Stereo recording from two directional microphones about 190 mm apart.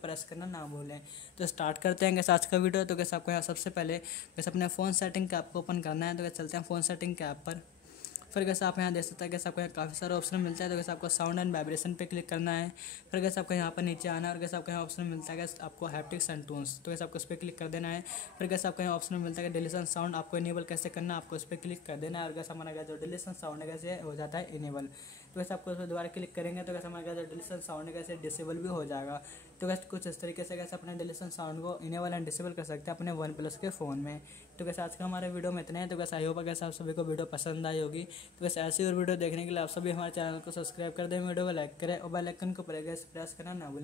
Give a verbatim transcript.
Press करना ना भूलें। तो स्टार्ट करते हैं कैसे आज का वीडियो। तो कैसे आपको यहाँ सबसे पहले कैसे अपने फ़ोन सेटिंग के ऐप को ओपन करना है। तो कैसे चलते हैं फ़ोन सेटिंग के ऐप पर। फिर कैसे आप यहाँ देख सकते हैं कैसे आपको यहाँ काफ़ी सारे ऑप्शन मिलता है। तो कैसे आपको साउंड एंड वाइब्रेशन पे क्लिक करना है। फिर कैसे आपको यहाँ पर नीचे आना है और कैसे आपको यहाँ ऑप्शन मिलता है कैसे आपको हैप्टिक्स एंड टून्स। तो कैसे आपको उस पर क्लिक कर देना है। फिर कैसे आपको यहाँ ऑप्शन मिलता है कि डिलीशन साउंड आपको इनेबल कैसे करना है, आपको उस पर क्लिक कर देना है। और कैसे हमारा जो डिलीशन साउंड है कैसे हो जाता है इनेबल। तो वैसे आपको उस पर दोबारा क्लिक करेंगे तो कैसे हमारा जो डिलीशन साउंड है कैसे डिसेबल भी हो जाएगा। तो कैसे कुछ इस तरीके से कैसे अपने डिलीशन साउंड को इनेबल एंड डिसेबल कर सकते हैं अपने वन प्लस के फ़ोन में। तो कैसे आज का हमारे वीडियो में इतना है। तो कैसे आई होप कैसे आप सभी को वीडियो पसंद आई होगी। तो कैसे ऐसी और वीडियो देखने के लिए आप सभी हमारे चैनल को सब्सक्राइब कर दें, वीडियो को लाइक करें और बेल आइकन को प्रेस करना ना भूलें।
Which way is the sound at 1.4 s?
40° left (ahead or behind).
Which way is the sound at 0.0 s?
20° left (ahead or behind).